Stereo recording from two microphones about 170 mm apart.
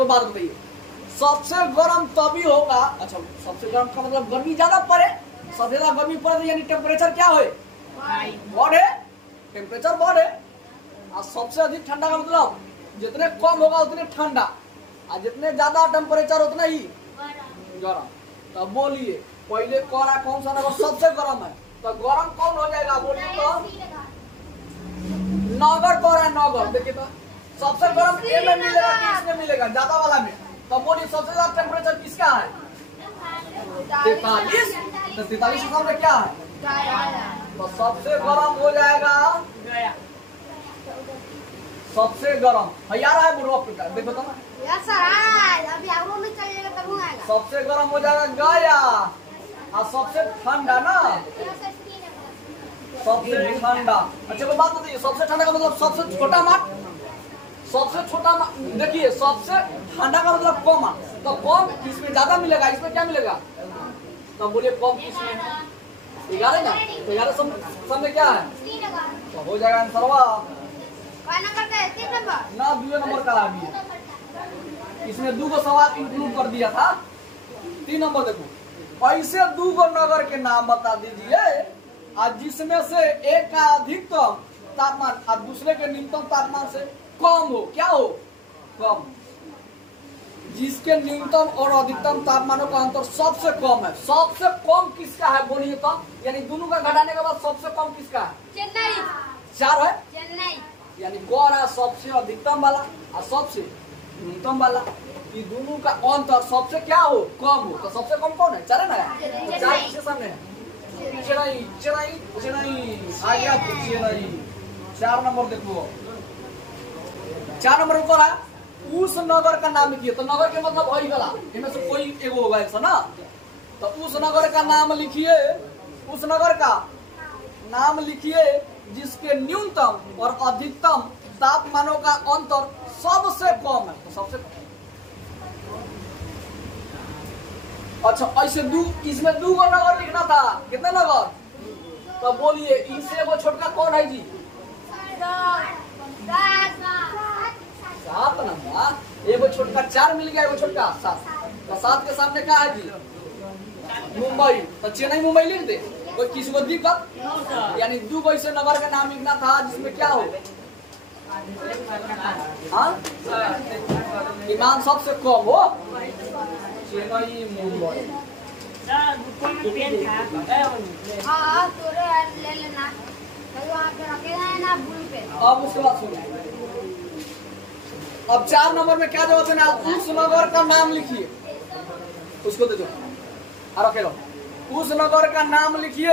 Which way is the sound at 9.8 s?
20° left (ahead or behind).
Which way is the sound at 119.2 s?
15° left (ahead or behind).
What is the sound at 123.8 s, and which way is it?
A woman's voice, 25° left (ahead or behind).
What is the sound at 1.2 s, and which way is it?
Speech, 25° left (ahead or behind).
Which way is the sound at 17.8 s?
25° left (ahead or behind).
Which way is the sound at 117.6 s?
35° left (ahead or behind).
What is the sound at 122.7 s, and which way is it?
A woman's voice, 40° left (ahead or behind).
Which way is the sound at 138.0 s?
25° left (ahead or behind).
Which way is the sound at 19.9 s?
25° left (ahead or behind).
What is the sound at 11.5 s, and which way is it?
Speech, 30° left (ahead or behind).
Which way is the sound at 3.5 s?
45° left (ahead or behind).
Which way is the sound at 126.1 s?
15° left (ahead or behind).